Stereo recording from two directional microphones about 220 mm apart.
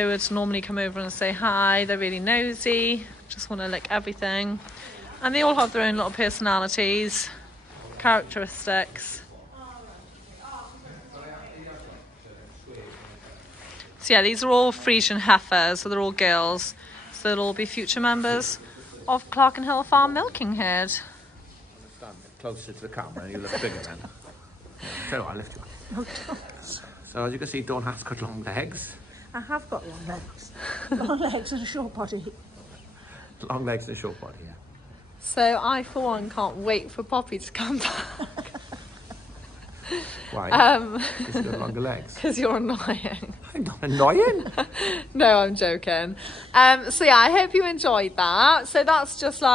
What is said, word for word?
They would normally come over and say hi. They're really nosy, just want to lick everything. And they all have their own little personalities, characteristics. So yeah, these are all Friesian heifers, so they're all girls. So they'll all be future members of Clerkenhill Farm Milking Herd. Closer to the camera, you look bigger then. So I'll lift you up. So as you can see, Dawn has got long legs. I have got long legs. Long legs and a short body. Long legs and a short body, yeah. So I, for one, can't wait for Poppy to come back. Why? Um, because you've got longer legs. Because you're annoying. I'm not annoying. No, I'm joking. Um, so yeah, I hope you enjoyed that. So that's just like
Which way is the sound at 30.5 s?
5° left (ahead or behind).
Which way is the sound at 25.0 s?
10° right (ahead or behind).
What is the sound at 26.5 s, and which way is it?
Speech, 10° right (ahead or behind).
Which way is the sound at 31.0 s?
25° right (ahead or behind).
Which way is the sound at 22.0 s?
5° right (ahead or behind).